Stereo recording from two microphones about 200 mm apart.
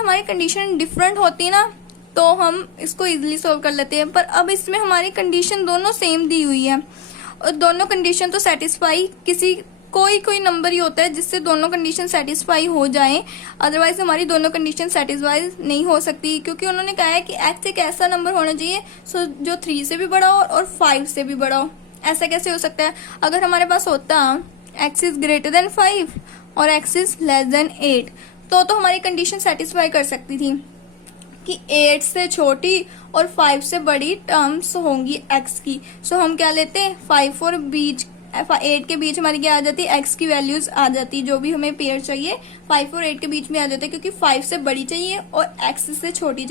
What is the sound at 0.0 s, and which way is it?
A woman's voice, 45° left (ahead or behind).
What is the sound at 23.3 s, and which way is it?
A woman's voice, 45° left (ahead or behind).